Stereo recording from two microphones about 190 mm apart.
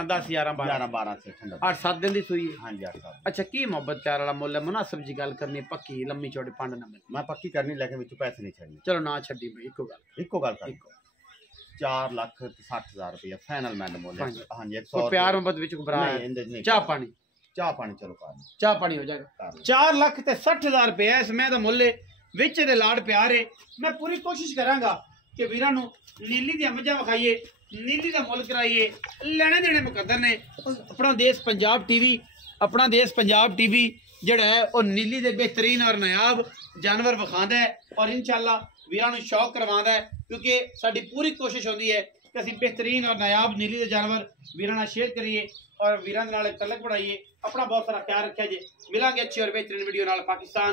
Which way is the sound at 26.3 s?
30° right (ahead or behind).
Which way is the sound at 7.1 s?
5° right (ahead or behind).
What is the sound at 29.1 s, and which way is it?
Speech, 40° left (ahead or behind).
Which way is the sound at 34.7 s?
15° left (ahead or behind).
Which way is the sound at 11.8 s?
5° right (ahead or behind).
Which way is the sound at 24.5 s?
15° right (ahead or behind).